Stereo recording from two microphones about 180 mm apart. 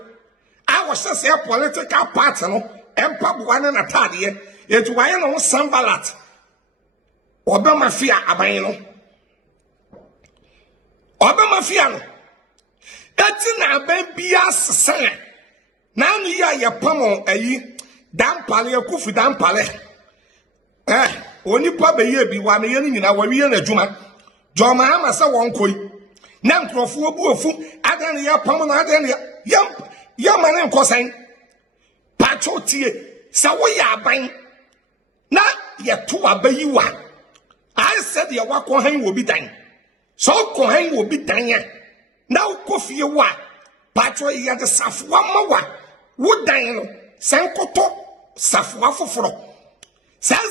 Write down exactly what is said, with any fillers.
I was just a political party, no, and Pabuan and Atadia, yet why no Sambalat. Obama Fia Abaino Obama Fiano. Etina Ben Bias San. Now ya ya pomo ayi dan pale akufi dan pale. Eh, oni pa be ye bi wa me ye ni na wa wiye na djuma. Joma ama sa won koi. Na nkrofo obu ofu adan ya pomo na adan ya yam yam na nkosan. Pacho tie sa wo ya aban. Na ye to abayi wa. I said ya wa kon han wo bi dan. So kon han wo bi dan ya. Now coffee wa patro ya de safwa mawa wo dan no senkoto safwa foforo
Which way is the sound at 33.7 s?
5° right (ahead or behind).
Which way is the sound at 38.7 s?
5° right (ahead or behind).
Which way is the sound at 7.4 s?
5° right (ahead or behind).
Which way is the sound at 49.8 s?
5° right (ahead or behind).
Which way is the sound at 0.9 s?
5° right (ahead or behind).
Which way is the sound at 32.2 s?
10° right (ahead or behind).